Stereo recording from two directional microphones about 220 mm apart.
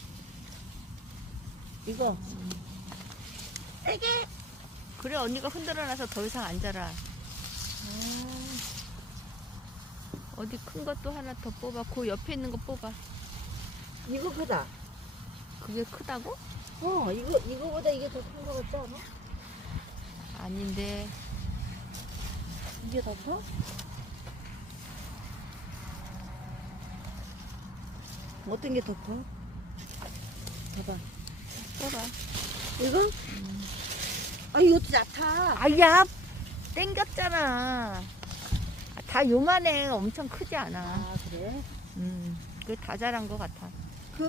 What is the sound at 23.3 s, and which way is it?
Speech, 55° right (ahead or behind).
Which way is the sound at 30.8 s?
50° right (ahead or behind).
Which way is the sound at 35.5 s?
10° right (ahead or behind).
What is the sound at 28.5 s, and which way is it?
Speech, 35° right (ahead or behind).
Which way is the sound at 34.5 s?
50° right (ahead or behind).